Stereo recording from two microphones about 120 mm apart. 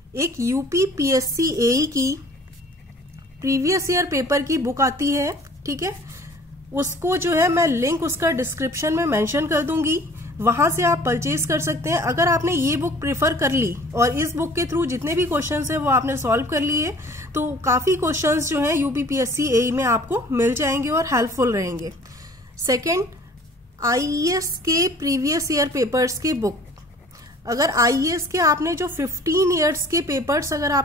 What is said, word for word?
एक UP PSC एई की previous year paper की बुक आती है, ठीक है, उसको जो है मैं लिंक उसका डिस्क्रिप्शन में मेंशन कर दूंगी, वहां से आप परचेज कर सकते हैं। अगर आपने ये बुक प्रेफर कर ली और इस बुक के थ्रू जितने भी क्वेश्चंस हैं वो आपने सॉल्व कर लिए, तो काफी क्वेश्चंस जो हैं यूपी पीएससी एई में आपको मिल जाएंगे और हेल्पफुल रहेंगे। सेकंड, आईईएस के प्रीवियस ईयर पेपर्स की बुक। अगर आईईएस के आपने जो फिफ्टीन ईयर्स के पेपर्स अगर आप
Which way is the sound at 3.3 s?
25° right (ahead or behind).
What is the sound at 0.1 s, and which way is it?
A woman's voice, 25° right (ahead or behind).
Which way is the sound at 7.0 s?
20° right (ahead or behind).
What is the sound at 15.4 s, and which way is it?
Speech, 20° right (ahead or behind).